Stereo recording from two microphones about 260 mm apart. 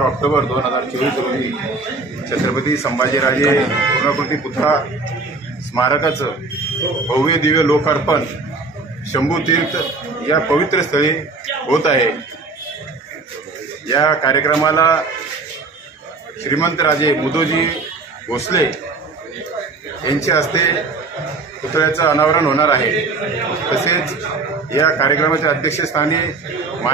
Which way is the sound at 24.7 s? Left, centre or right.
Centre.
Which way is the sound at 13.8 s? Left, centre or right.
Centre.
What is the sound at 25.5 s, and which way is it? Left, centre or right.
A man's voice, left.